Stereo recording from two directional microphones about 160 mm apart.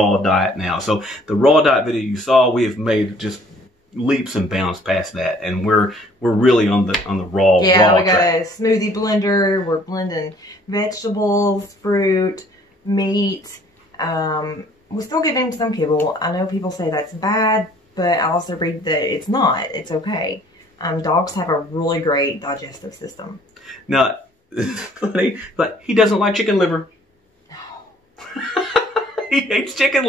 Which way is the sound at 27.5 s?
20° left (ahead or behind).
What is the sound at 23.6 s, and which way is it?
Speech, centre (ahead or behind).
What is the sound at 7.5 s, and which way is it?
Speech, 25° left (ahead or behind).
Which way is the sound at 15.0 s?
25° left (ahead or behind).